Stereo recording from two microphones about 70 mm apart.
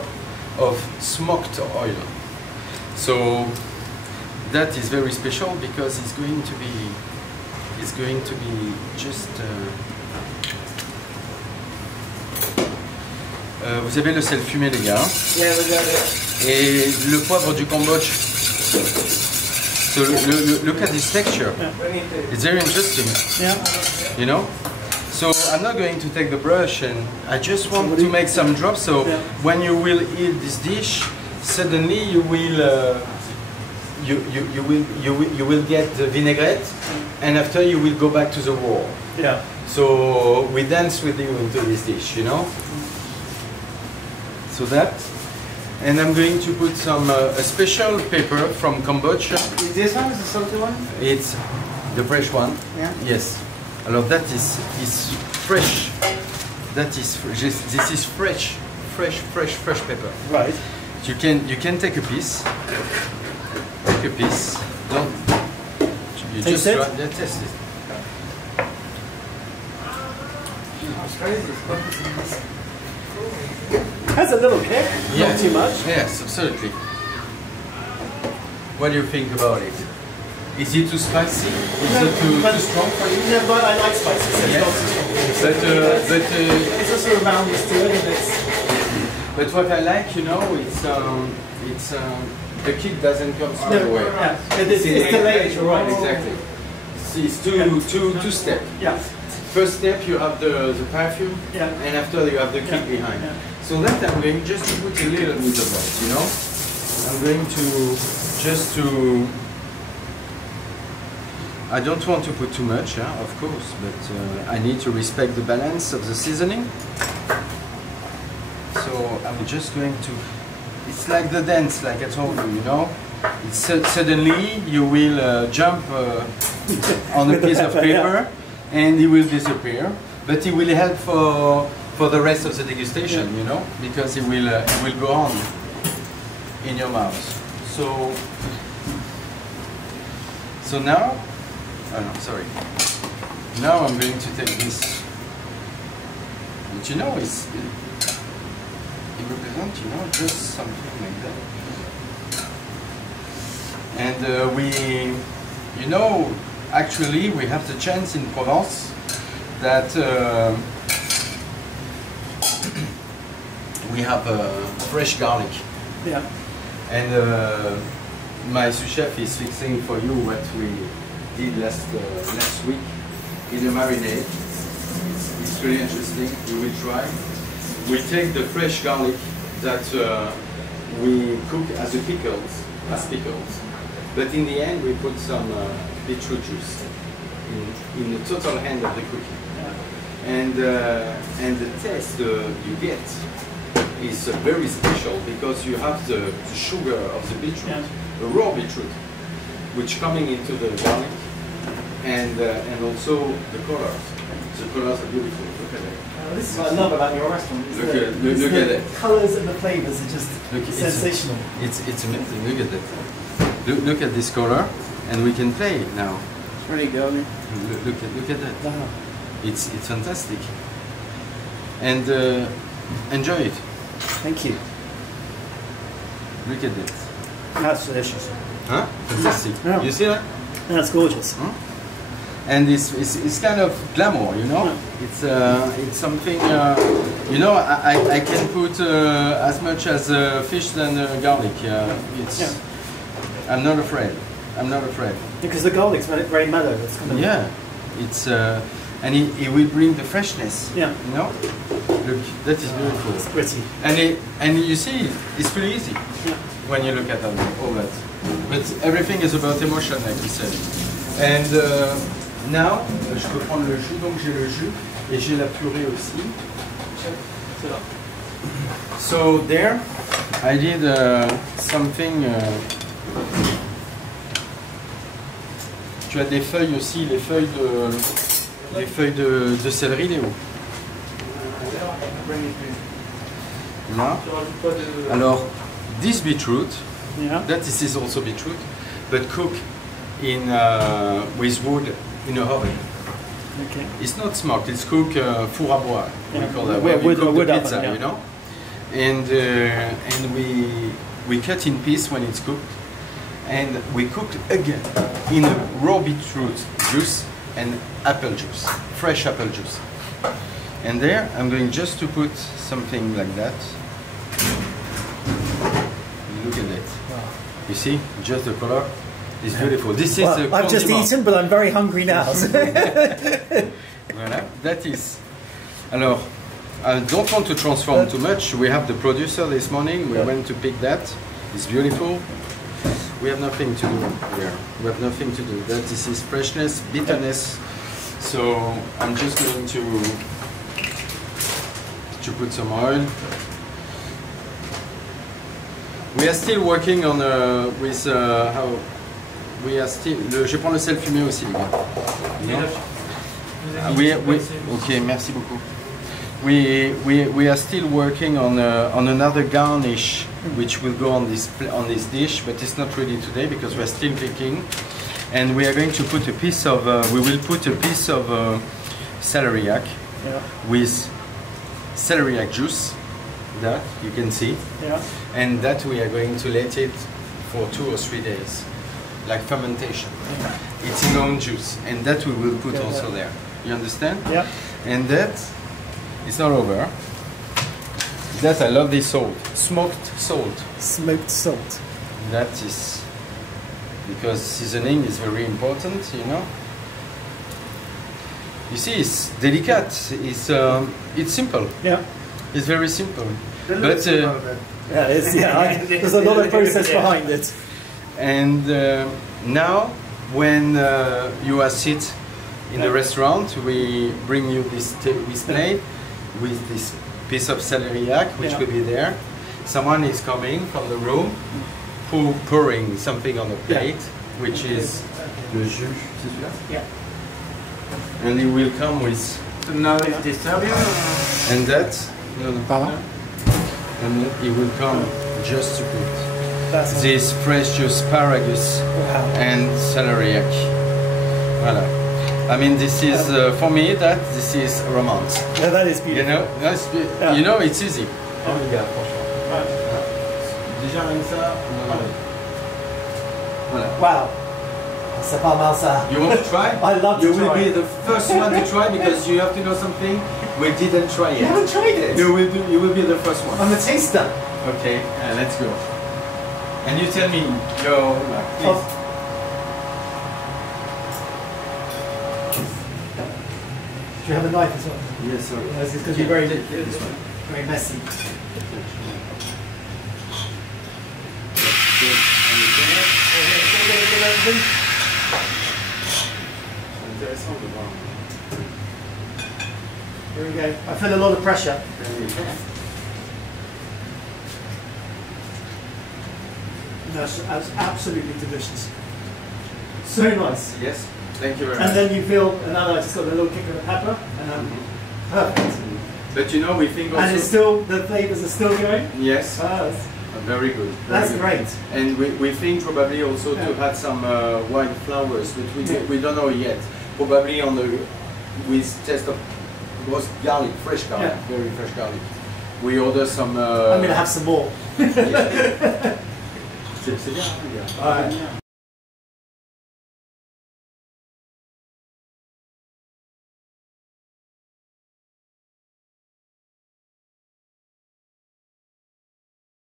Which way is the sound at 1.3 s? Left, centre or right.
Centre.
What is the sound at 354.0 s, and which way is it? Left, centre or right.
Speech, centre.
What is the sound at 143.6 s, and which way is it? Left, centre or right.
Speech, centre.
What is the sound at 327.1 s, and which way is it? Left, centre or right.
Speech, centre.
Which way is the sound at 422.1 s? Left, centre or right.
Centre.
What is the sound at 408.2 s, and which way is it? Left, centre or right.
Speech, centre.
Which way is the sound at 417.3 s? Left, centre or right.
Centre.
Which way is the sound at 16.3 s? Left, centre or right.
Centre.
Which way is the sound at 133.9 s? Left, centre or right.
Centre.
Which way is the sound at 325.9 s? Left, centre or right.
Right.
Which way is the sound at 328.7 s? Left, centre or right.
Centre.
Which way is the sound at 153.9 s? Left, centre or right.
Centre.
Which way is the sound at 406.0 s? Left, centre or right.
Right.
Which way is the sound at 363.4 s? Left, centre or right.
Centre.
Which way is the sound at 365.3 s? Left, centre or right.
Centre.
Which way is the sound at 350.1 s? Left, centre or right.
Centre.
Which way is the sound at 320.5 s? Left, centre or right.
Right.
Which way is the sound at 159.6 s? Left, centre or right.
Centre.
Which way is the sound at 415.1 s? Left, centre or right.
Centre.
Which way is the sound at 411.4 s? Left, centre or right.
Centre.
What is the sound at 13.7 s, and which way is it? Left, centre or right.
Cutlery, centre.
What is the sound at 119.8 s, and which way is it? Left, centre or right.
Speech, centre.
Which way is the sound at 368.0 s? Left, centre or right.
Centre.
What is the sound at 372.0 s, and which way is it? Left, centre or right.
Speech, centre.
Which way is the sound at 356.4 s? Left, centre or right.
Centre.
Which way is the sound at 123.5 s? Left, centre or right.
Centre.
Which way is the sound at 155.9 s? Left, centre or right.
Centre.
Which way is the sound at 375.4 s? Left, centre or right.
Centre.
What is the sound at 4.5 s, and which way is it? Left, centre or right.
Cutlery, centre.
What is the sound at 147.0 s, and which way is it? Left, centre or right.
Speech, centre.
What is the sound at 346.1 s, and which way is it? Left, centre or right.
Speech, centre.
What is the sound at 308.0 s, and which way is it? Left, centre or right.
Speech, centre.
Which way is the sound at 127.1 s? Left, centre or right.
Centre.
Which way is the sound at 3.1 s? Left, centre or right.
Centre.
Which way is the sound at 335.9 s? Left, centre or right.
Centre.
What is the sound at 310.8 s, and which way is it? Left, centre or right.
Speech, centre.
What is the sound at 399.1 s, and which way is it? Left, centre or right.
Speech, centre.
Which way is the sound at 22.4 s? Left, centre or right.
Centre.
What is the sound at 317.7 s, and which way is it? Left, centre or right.
Speech, centre.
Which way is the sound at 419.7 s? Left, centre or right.
Centre.